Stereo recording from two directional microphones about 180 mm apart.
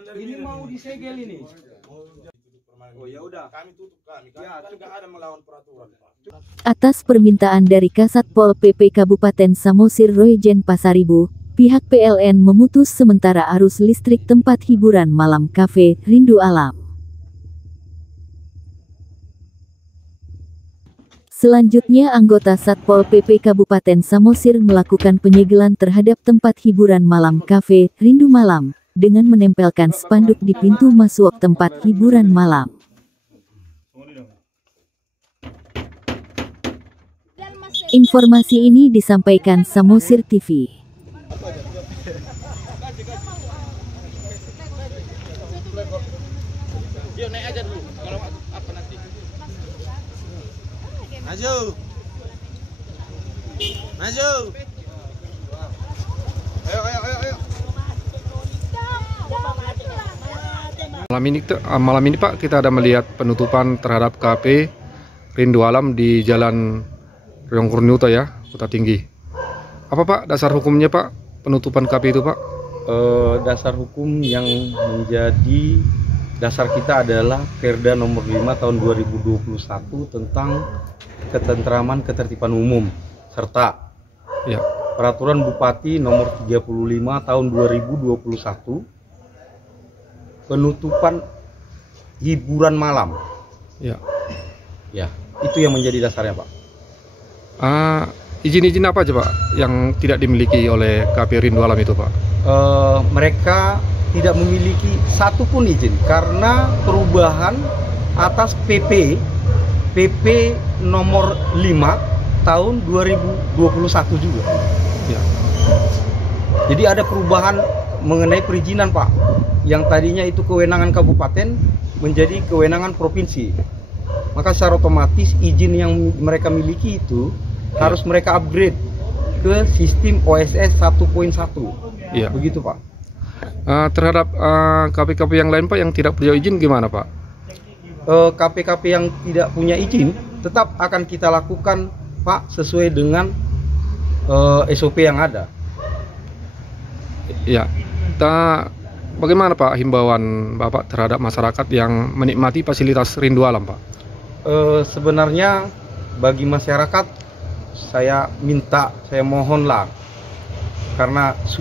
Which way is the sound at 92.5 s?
5° right (ahead or behind).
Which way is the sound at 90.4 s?
5° right (ahead or behind).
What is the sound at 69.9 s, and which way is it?
A man's voice, centre (ahead or behind).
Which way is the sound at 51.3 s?
30° right (ahead or behind).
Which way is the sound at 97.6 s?
Centre (ahead or behind).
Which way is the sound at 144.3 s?
10° right (ahead or behind).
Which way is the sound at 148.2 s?
Centre (ahead or behind).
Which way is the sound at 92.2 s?
5° right (ahead or behind).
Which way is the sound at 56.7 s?
10° left (ahead or behind).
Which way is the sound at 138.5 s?
10° right (ahead or behind).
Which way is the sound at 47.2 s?
Centre (ahead or behind).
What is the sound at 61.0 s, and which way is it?
Speech, 5° right (ahead or behind).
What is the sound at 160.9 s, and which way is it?
A man's voice, 10° right (ahead or behind).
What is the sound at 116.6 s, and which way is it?
A man's voice, 5° right (ahead or behind).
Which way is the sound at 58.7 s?
15° left (ahead or behind).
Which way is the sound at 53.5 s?
30° right (ahead or behind).